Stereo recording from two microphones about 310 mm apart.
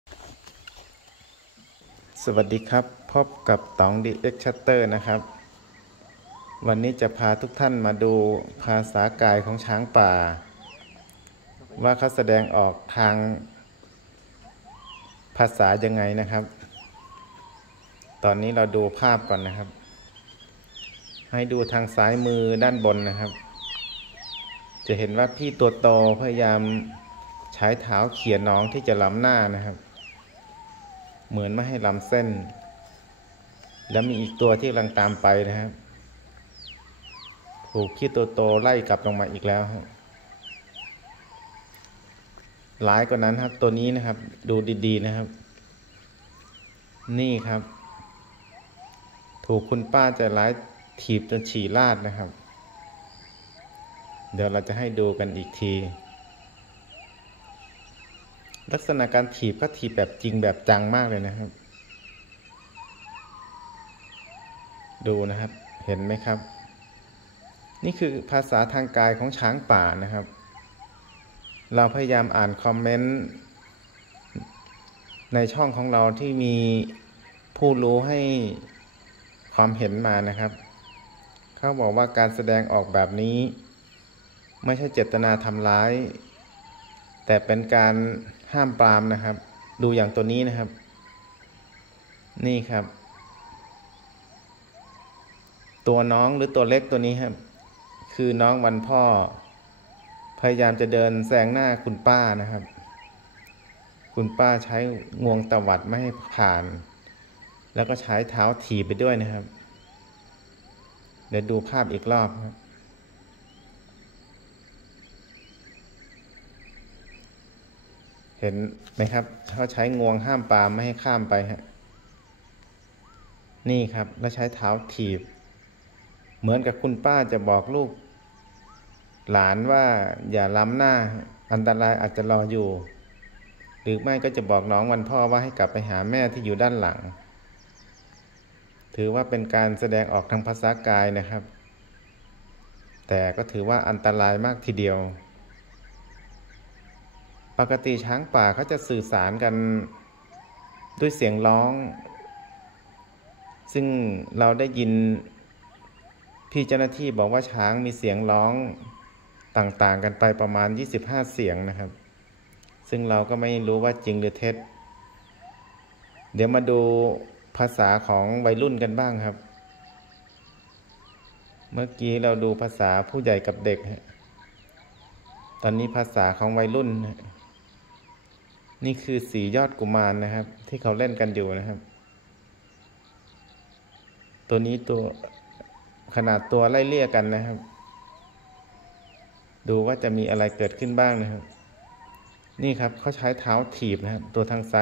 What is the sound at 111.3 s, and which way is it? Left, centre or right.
Speech, right.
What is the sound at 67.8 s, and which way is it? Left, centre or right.
Speech, centre.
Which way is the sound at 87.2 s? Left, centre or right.
Centre.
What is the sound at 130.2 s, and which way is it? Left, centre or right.
Speech, centre.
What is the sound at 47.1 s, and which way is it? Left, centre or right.
Speech, centre.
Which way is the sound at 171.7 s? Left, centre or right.
Right.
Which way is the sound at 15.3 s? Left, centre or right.
Centre.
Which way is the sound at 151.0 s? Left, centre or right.
Centre.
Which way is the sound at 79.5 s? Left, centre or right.
Centre.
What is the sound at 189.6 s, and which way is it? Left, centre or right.
Speech, right.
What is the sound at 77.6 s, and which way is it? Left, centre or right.
Speech, right.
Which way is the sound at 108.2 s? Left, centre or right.
Centre.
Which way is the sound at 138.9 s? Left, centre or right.
Centre.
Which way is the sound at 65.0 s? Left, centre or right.
Centre.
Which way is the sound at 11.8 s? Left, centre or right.
Centre.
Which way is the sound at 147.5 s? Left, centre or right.
Centre.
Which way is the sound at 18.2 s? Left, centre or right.
Centre.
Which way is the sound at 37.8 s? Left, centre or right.
Centre.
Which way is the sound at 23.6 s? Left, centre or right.
Centre.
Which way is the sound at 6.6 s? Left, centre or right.
Centre.